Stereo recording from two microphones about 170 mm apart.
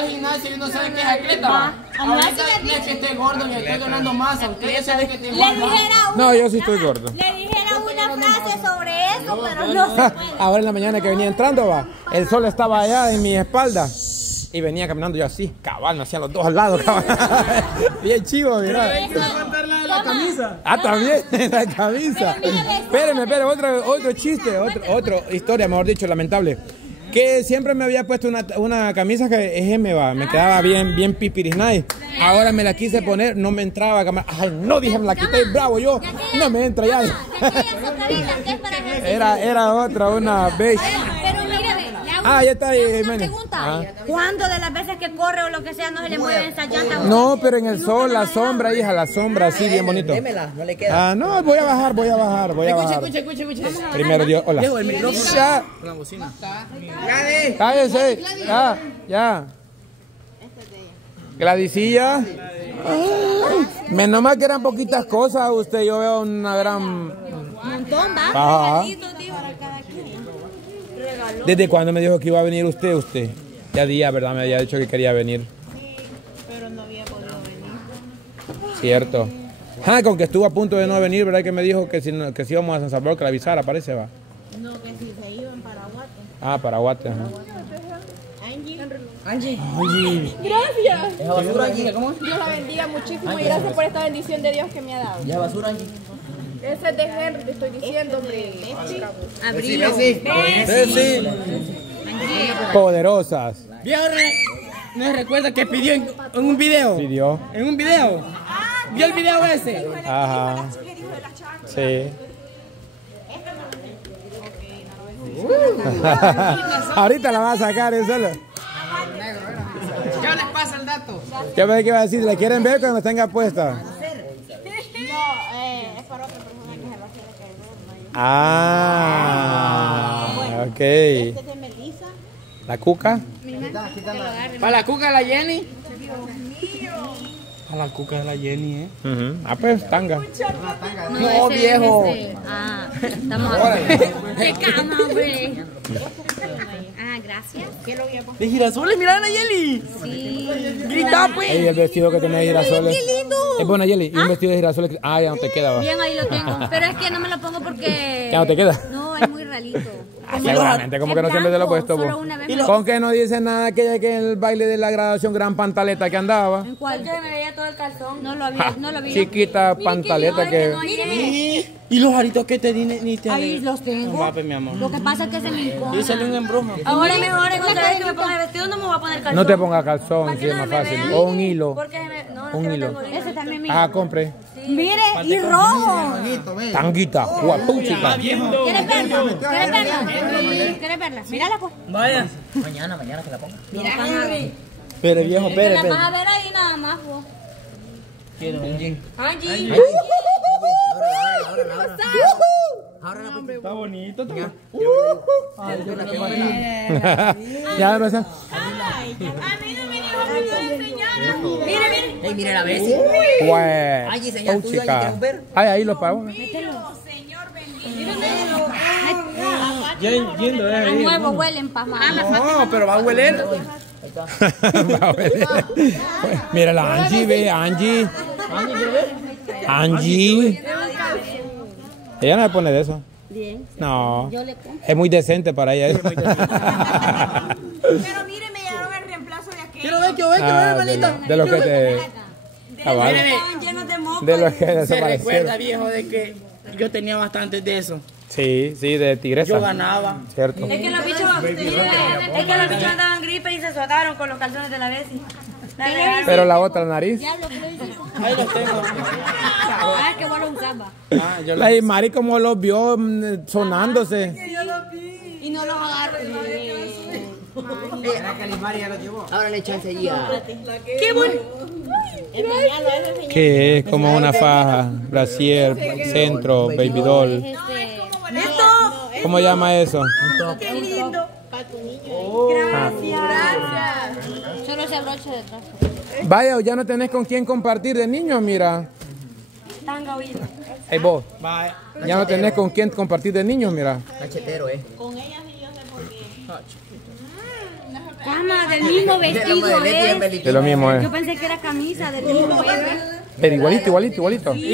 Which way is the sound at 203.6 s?
35° right (ahead or behind).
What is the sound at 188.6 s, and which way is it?
Speech, 15° left (ahead or behind).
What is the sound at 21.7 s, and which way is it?
Speech, 30° right (ahead or behind).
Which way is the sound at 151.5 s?
40° left (ahead or behind).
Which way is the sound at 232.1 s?
30° right (ahead or behind).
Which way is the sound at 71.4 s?
45° right (ahead or behind).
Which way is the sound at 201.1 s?
55° left (ahead or behind).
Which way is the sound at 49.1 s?
45° right (ahead or behind).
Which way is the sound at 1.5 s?
25° left (ahead or behind).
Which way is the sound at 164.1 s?
20° right (ahead or behind).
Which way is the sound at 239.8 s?
90° right.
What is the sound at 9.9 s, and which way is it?
Speech, 25° right (ahead or behind).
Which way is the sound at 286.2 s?
15° right (ahead or behind).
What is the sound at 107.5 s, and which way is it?
Speech, 90° right.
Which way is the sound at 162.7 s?
15° right (ahead or behind).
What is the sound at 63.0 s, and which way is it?
A man's voice, 30° right (ahead or behind).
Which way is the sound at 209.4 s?
10° left (ahead or behind).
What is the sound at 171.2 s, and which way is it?
A man's voice, 50° right (ahead or behind).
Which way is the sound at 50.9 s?
30° right (ahead or behind).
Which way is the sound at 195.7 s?
30° left (ahead or behind).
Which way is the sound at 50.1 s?
65° right (ahead or behind).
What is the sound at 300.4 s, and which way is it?
Speech, 10° right (ahead or behind).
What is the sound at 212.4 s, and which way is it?
Speech, 65° right (ahead or behind).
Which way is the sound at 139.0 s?
25° right (ahead or behind).